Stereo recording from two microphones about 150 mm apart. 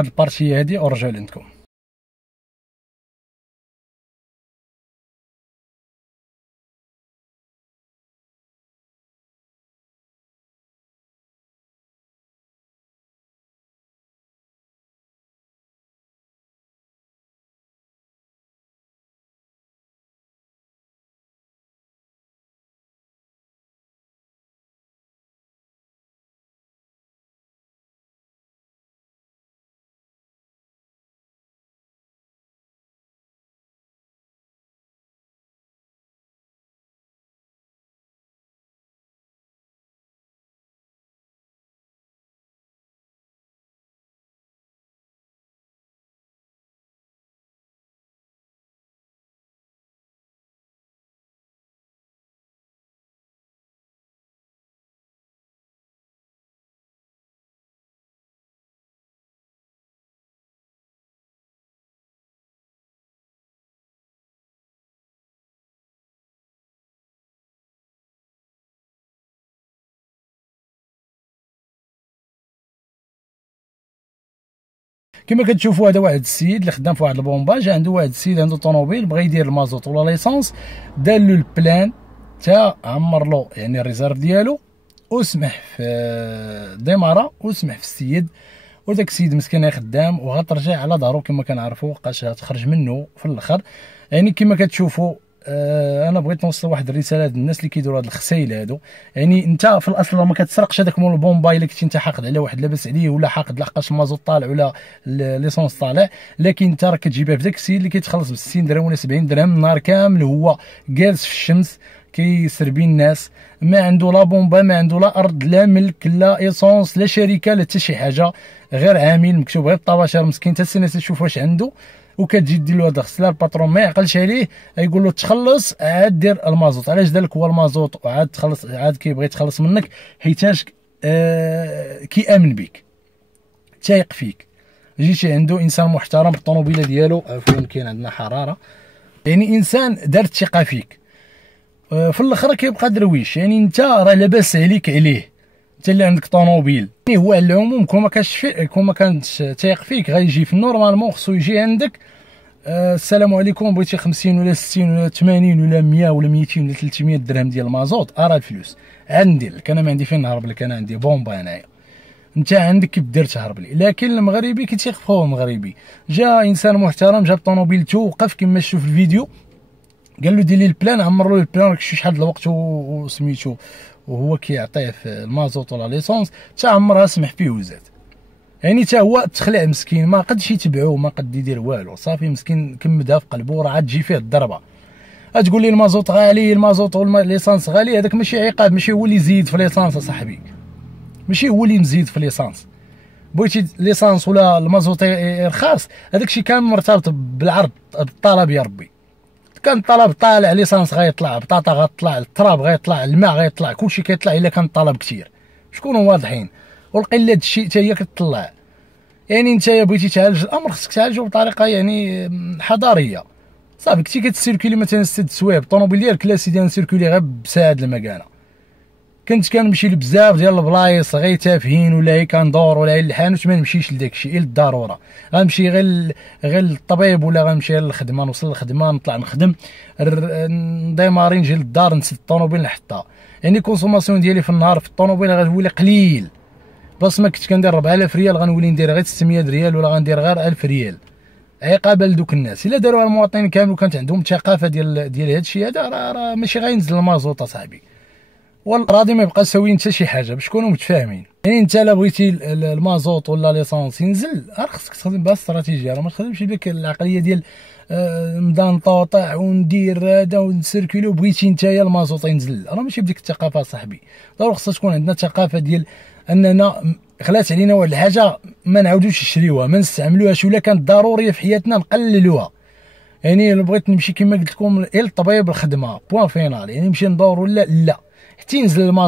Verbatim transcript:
البارتيه هذه ورجع لعندكم. كما كتشوفوا هذا واحد السيد اللي خدام في واحد البومباج. عنده واحد السيد عنده طوموبيل بغى يدير المازوط ولا ليسانس، دار له البلان تا عمر له يعني الريزيرف ديالو وسمح في ديمارا وسمح في السيد، وداك السيد مسكين خدام وغترجع على دارو كما كنعرفوا بقاش غتخرج منه في الاخر. يعني كما كتشوفوا آه انا بغيت نوصل واحد الرساله للناس اللي كيديروا هاد الخسايل هادو. يعني انت في الاصل ما كتسرقش هذاك مول البومباي الا كنتي انت حاقد على واحد لاباس عليه ولا حاقد لحقاش المازوط طالع ولا ليسونس طالع، لكن انت راك كتجيبها في داك السيد اللي كيتخلص ب ستين درهم ولا سبعين درهم النهار كامل هو جالس في الشمس كيسربي الناس، ما عنده لا بومبا ما عنده لا ارض لا ملك لا ايسونس لا شركه لا حتى شي حاجه، غير عامل مكتوب غير الطباشير مسكين حتى السنه تشوف واش عنده، وكتجي دير له هذا الغسله الباترون ما يعقلش عليه يقول له تخلص عاد دير المازوط. علاش دارلك هو المازوط وعاد تخلص عاد كيبغي يتخلص منك حيتاش آه كيامن بك تايق فيك. جيتي عنده انسان محترم بالطوموبيله ديالو، عفوا كاين عندنا حراره، يعني انسان دار الثقه فيك آه في الاخر كيبقى درويش. يعني انت راه لاباس عليك عليه انت اللي عندك طوموبيل، يعني هو على العموم كون ما كانش فيك كون ما كانش تايق فيك غيجي في النورمالمون خصو يجي عندك آه السلام عليكم بغيتي خمسين ولا ستين ولا ثمانين ولا مية ولا ميتين ولا ثلاثمية درهم ديال المازوط، ارا الفلوس عندي لك انا ما عندي فين نهرب لك، انا عندي بومبا انايا انت عندك كيف دير تهرب لي. لكن المغربي كيتيق فهو المغربي، جا انسان محترم جاب طوموبيلته وقف كما تشوف الفيديو قال له دير لي البلان، عمر له البلان راك شي شحال الوقت وسميتو وهو كيعطيه في المازوط ولا ليسونس تا عمرها سمح فيه وزاد. يعني تا هو تخلع مسكين ما قدش يتبعوه ما قد يدير والو، صافي مسكين كمدها في قلبو راه عاد تجي فيه الضربه. تقول لي المازوط غالي المازوط والليسانس غالي، هذاك ماشي عقاب، ماشي هو اللي يزيد في ليسانس اصاحبي، ماشي هو اللي مزيد في ليسانس. بغيتي ليسانس ولا المازوط رخاص هذاك الشيء كامل مرتبط بالعرض بالطلب يا ربي. كان الطلب طالع ليسانس غيطلع، بطاطا غتطلع، التراب غيطلع، الماء غيطلع، كلشي كيطلع الا كان الطلب كثير. شكونوا واضحين، والقله الشيء حتى هي كتطلع. يعني انت بغيتي تعالج الامر خصك تعالجو بطريقه يعني حضاريه. صافي كنتي كتسيركولي مثلا ست سوايع الطوموبيل ديالك لا سيدي نسيركولي غير بساد المكانه. كنت كنمشي لبزاف ديال البلايص غير تافهين ولا هي كندور ولا هي الحانوت ما نمشيش لداك الشيء الا الضروره، غنمشي غير غير للطبيب ولا غنمشي للخدمه، نوصل للخدمه نطلع نخدم نديماري نجي للدار نسد الطوموبيل نحطها. يعني كونسوماسيون ديالي في النهار في الطوموبيل غتولي قليل، بس ما كنت كندير ربعة آلاف ريال غنولي ندير غير ستمية ريال ولا غندير غير ألف ريال. عقابه لدوك الناس الا داروها المواطنين كامل وكانت عندهم الثقافه ديال ديال هذا الشيء هذا راه راه ماشي غينزل المازوط اصاحبي، والراضي ما يبقى ساويين حتى شي حاجه باش تكونوا متفاهمين. يعني انت الا بغيتي المازوط ولا ليسانس ينزل راه خصك تخدم بها استراتيجيه، راه ما تخدمش بك العقليه ديال آه نبدا نطوطع وندير هذا ونسيركيلي وبغيتي نتايا المازوط ينزل، راه ماشي بديك الثقافه صاحبي. ضروري خصها تكون عندنا ثقافه ديال اننا خلات علينا واحد الحاجه ما نعاودوش نشريوها ما نستعملوهاش ولا كانت ضروريه في حياتنا نقللوها. يعني بغيت نمشي كما قلت لكم الى الطبيب الخدمه بوان فينال، يعني نمشي ندور ولا لا حتى ينزل المازوط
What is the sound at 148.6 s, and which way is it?
Speech, 10° right (ahead or behind).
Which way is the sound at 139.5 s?
55° left (ahead or behind).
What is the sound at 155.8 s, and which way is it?
Speech, 10° right (ahead or behind).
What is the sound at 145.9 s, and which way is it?
Speech, 60° left (ahead or behind).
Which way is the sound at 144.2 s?
Centre (ahead or behind).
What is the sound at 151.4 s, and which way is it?
Speech, 10° right (ahead or behind).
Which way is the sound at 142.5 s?
5° right (ahead or behind).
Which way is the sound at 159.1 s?
10° right (ahead or behind).